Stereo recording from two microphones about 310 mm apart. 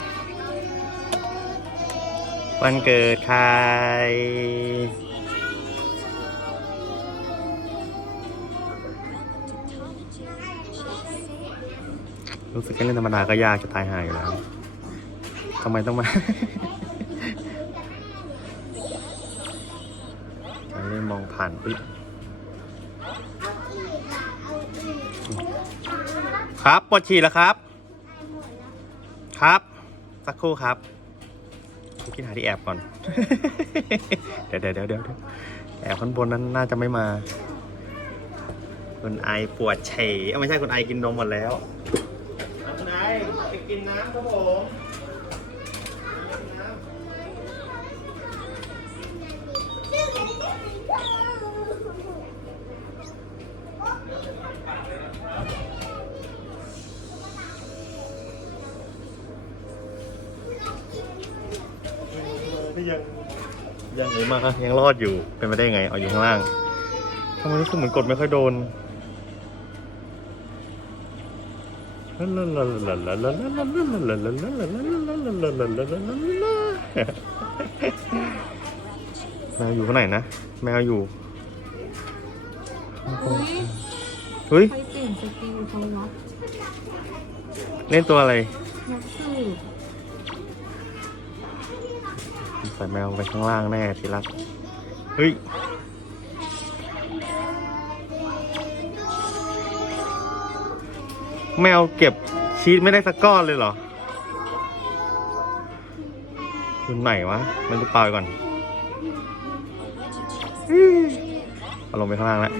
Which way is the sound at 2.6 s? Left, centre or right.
Centre.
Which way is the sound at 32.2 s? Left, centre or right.
Centre.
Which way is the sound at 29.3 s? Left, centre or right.
Centre.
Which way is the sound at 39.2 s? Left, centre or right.
Centre.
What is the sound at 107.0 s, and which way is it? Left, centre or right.
Speech, centre.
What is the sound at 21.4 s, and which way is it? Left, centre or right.
Mantra, centre.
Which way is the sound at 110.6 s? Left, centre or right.
Centre.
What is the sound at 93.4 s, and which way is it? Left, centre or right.
Speech, centre.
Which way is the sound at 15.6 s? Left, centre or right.
Centre.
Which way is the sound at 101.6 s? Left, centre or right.
Centre.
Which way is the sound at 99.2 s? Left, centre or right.
Centre.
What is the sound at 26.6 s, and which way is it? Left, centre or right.
Speech, centre.